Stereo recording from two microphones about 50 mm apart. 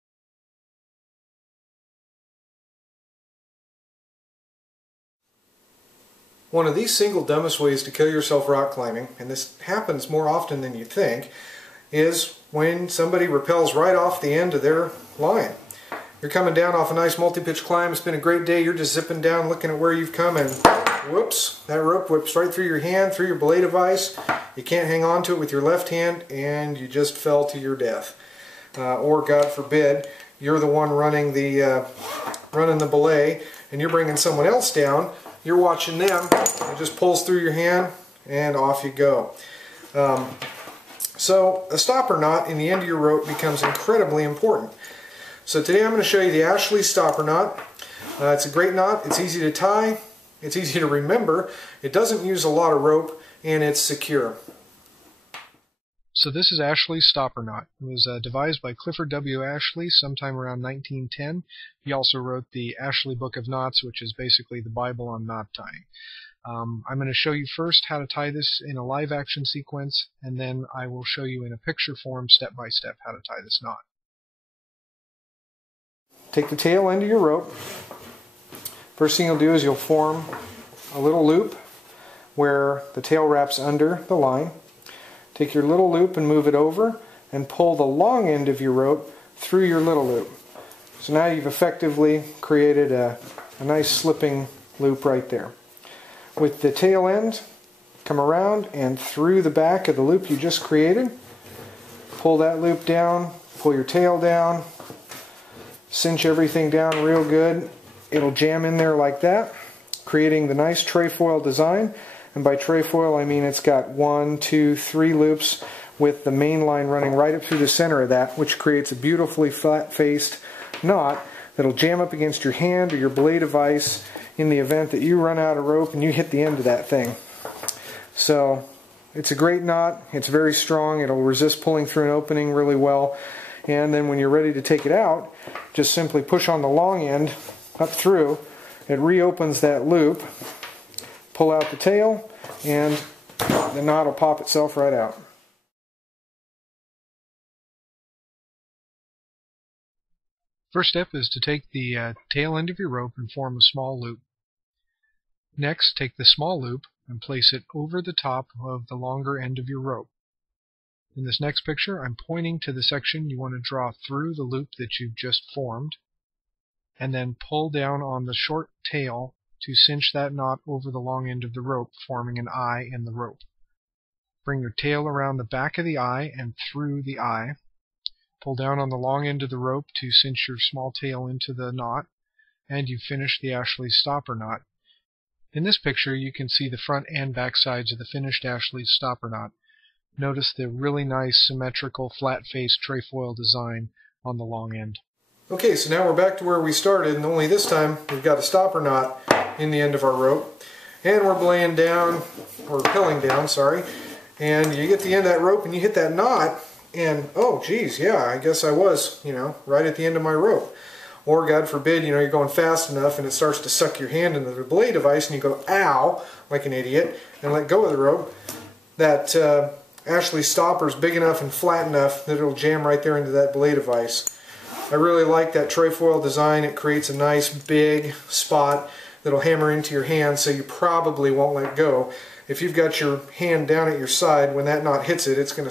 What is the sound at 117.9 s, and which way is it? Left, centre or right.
Speech, left.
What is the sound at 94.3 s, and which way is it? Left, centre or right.
Speech, left.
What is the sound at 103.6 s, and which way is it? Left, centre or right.
Speech, centre.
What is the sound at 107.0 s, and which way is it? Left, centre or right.
Speech, centre.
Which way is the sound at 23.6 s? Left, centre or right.
Centre.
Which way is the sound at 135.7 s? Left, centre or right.
Left.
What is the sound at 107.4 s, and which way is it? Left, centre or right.
Speech, centre.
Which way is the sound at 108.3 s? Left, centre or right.
Left.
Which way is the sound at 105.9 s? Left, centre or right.
Centre.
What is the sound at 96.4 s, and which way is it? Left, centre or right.
Speech, left.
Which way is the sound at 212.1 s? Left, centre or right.
Centre.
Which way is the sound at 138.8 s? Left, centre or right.
Left.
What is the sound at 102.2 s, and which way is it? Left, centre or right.
Speech, left.